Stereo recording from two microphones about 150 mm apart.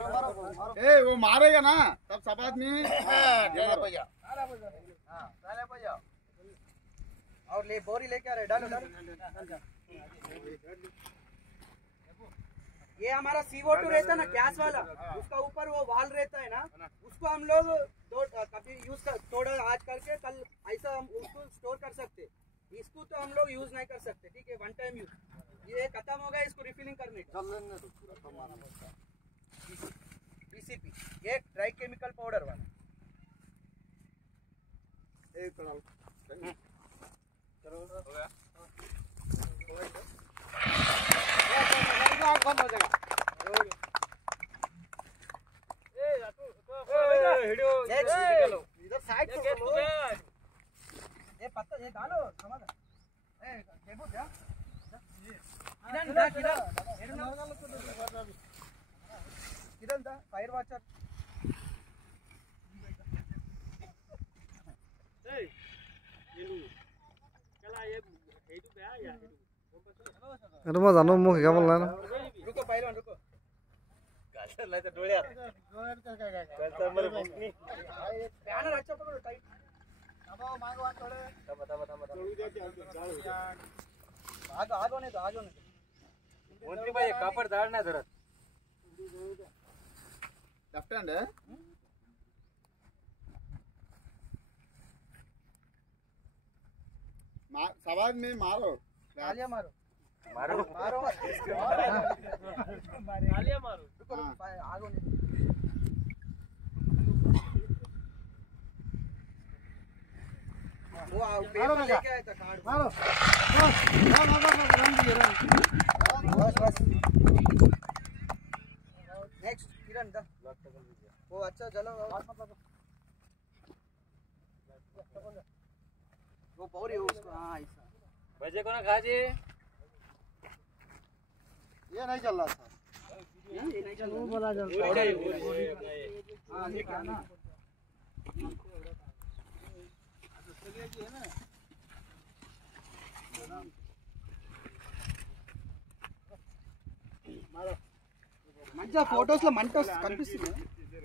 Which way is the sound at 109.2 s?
90° left.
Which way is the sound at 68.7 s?
90° right.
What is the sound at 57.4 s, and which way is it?
Speech, 20° left (ahead or behind).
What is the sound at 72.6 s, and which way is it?
Speech, 40° right (ahead or behind).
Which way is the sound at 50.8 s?
5° left (ahead or behind).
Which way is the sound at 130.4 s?
70° right (ahead or behind).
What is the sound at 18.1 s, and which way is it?
Speech, 40° right (ahead or behind).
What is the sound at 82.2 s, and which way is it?
Speech, 45° left (ahead or behind).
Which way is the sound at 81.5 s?
20° right (ahead or behind).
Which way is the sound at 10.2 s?
75° left (ahead or behind).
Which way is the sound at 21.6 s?
55° right (ahead or behind).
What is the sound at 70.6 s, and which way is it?
A man's voice, centre (ahead or behind).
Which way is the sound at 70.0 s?
25° right (ahead or behind).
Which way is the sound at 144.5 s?
90° left.